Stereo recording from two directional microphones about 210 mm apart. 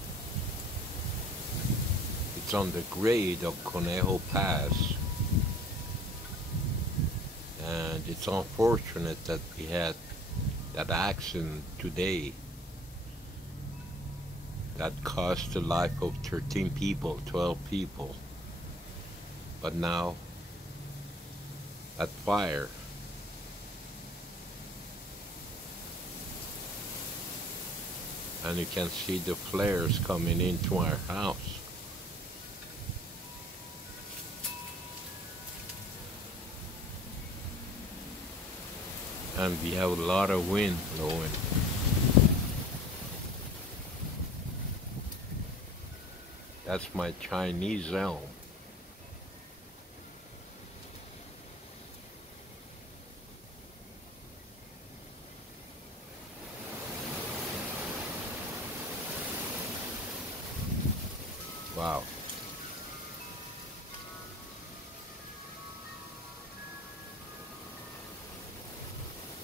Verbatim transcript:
It's on the grade of Conejo Pass, and it's unfortunate that we had that accident today that cost the life of thirteen people, twelve people. But now that fire and you can see the flares coming into our house. And we have a lot of wind blowing. That's my Chinese elm. Wow.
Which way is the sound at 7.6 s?
15° right (ahead or behind).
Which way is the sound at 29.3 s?
5° right (ahead or behind).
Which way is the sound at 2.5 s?
10° right (ahead or behind).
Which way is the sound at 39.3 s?
5° right (ahead or behind).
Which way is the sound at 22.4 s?
15° right (ahead or behind).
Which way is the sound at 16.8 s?
Centre (ahead or behind).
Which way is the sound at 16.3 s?
10° right (ahead or behind).